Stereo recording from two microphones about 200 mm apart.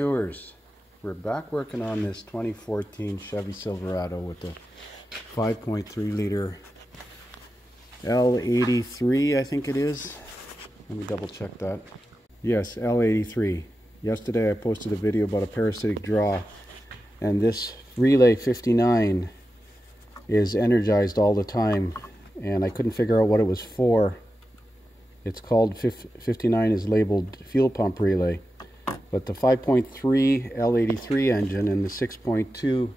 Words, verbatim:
Viewers, we're back working on this twenty fourteen Chevy Silverado with the five point three liter L eighty-three, I think it is. Let me double check that. Yes, L eighty-three. Yesterday I posted a video about a parasitic draw, and this relay fifty-nine is energized all the time, and I couldn't figure out what it was for. It's called fifty-nine is labeled fuel pump relay, but the five point three L eighty-three engine and the six point two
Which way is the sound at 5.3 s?
15° left (ahead or behind).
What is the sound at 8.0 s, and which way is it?
Speech, 15° left (ahead or behind).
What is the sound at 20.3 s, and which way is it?
Speech, 15° left (ahead or behind).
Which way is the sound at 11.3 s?
10° left (ahead or behind).